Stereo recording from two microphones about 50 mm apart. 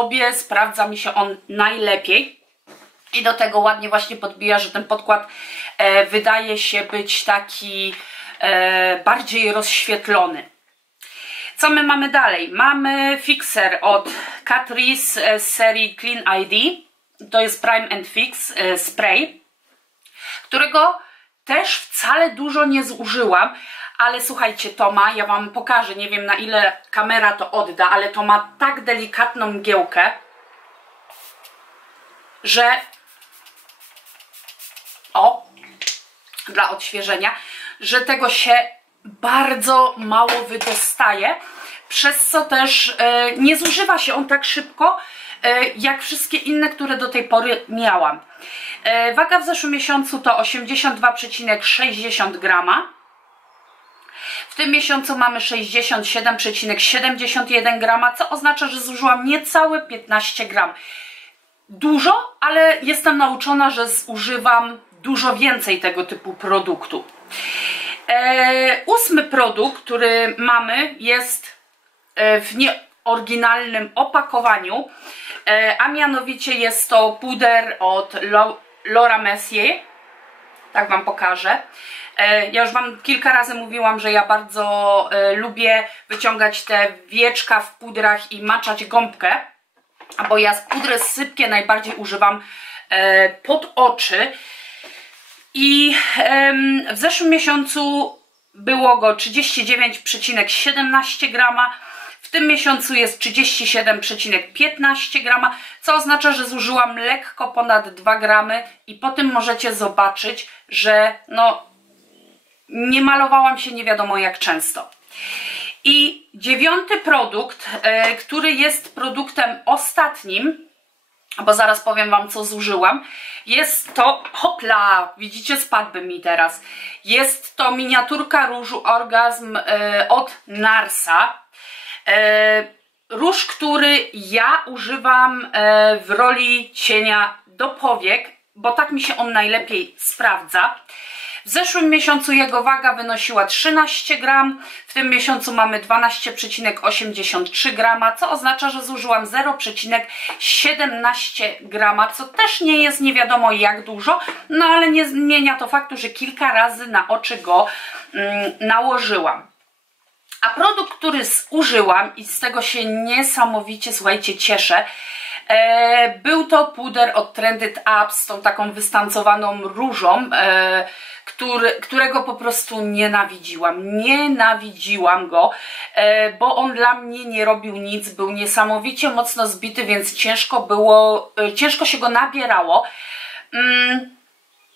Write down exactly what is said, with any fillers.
sobie sprawdza mi się on najlepiej. I do tego ładnie właśnie podbija, że ten podkład e, wydaje się być taki e, bardziej rozświetlony. Co my mamy dalej? Mamy fixer od Catrice z serii Clean I D. To jest Prime and Fix e, spray, którego też wcale dużo nie zużyłam, ale słuchajcie, to ma, ja wam pokażę, nie wiem na ile kamera to odda, ale to ma tak delikatną mgiełkę, że o, dla odświeżenia, że tego się bardzo mało wydostaje, przez co też e, nie zużywa się on tak szybko, e, jak wszystkie inne, które do tej pory miałam. E, waga w zeszłym miesiącu to osiemdziesiąt dwa przecinek sześćdziesiąt grama. W tym miesiącu mamy sześćdziesiąt siedem przecinek siedemdziesiąt jeden grama, co oznacza, że zużyłam niecałe piętnaście gram. Dużo, ale jestem nauczona, że zużywam dużo więcej tego typu produktu. E, ósmy produkt, który mamy, jest w nieoryginalnym opakowaniu, e, a mianowicie jest to puder od Laura Mercier. Tak wam pokażę. E, ja już wam kilka razy mówiłam, że ja bardzo e, lubię wyciągać te wieczka w pudrach i maczać gąbkę, bo ja pudrę sypkie najbardziej używam e, pod oczy. I e, w zeszłym miesiącu było go trzydzieści dziewięć przecinek siedemnaście grama, w tym miesiącu jest trzydzieści siedem przecinek piętnaście grama, co oznacza, że zużyłam lekko ponad dwa gramy i po tym możecie zobaczyć, że no nie malowałam się nie wiadomo jak często. I dziewiąty produkt, e, który jest produktem ostatnim, bo zaraz powiem wam co zużyłam, jest to, hopla, widzicie, spadłby mi teraz, jest to miniaturka różu Orgasm e, od Narsa. E, róż, który ja używam e, w roli cienia do powiek, bo tak mi się on najlepiej sprawdza. W zeszłym miesiącu jego waga wynosiła trzynaście gram, w tym miesiącu mamy dwanaście przecinek osiemdziesiąt trzy grama, co oznacza, że zużyłam zero przecinek siedemnaście grama, co też nie jest nie wiadomo jak dużo, no ale nie zmienia to faktu, że kilka razy na oczy go mm, nałożyłam. A produkt, który zużyłam i z tego się niesamowicie, słuchajcie, cieszę, e, był to puder od Trended Up z tą taką wystancowaną różą, e, który, którego po prostu nienawidziłam. Nienawidziłam go, e, bo on dla mnie nie robił nic, był niesamowicie mocno zbity, więc ciężko było, e, ciężko się go nabierało. Mm.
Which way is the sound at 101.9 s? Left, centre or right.
Centre.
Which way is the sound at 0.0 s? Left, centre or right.
Centre.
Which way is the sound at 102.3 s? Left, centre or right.
Centre.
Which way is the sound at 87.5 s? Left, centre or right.
Centre.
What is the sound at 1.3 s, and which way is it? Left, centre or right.
Speech, centre.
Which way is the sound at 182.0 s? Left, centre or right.
Centre.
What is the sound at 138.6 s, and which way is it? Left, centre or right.
Speech, centre.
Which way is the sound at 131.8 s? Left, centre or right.
Centre.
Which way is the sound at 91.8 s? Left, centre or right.
Centre.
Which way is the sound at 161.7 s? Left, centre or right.
Centre.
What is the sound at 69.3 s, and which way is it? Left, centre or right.
Speech, centre.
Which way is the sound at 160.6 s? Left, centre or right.
Centre.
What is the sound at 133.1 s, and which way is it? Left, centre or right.
Speech, centre.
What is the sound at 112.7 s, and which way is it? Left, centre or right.
Speech, centre.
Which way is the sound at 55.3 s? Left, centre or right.
Centre.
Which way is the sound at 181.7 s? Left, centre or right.
Centre.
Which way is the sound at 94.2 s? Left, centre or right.
Centre.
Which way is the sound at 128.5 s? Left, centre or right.
Left.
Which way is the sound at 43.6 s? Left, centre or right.
Centre.